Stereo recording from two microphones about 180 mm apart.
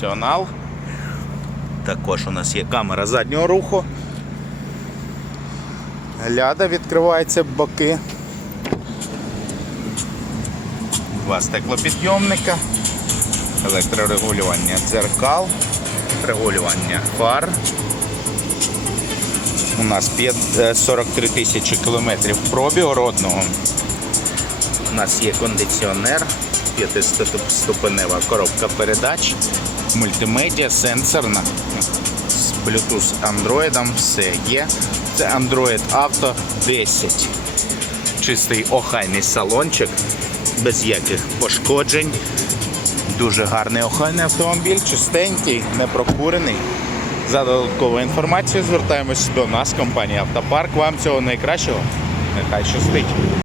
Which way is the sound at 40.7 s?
Centre (ahead or behind).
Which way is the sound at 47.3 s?
Centre (ahead or behind).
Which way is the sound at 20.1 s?
10° right (ahead or behind).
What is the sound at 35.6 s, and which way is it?
Speech, 25° right (ahead or behind).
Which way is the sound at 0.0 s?
5° right (ahead or behind).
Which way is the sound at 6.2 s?
20° right (ahead or behind).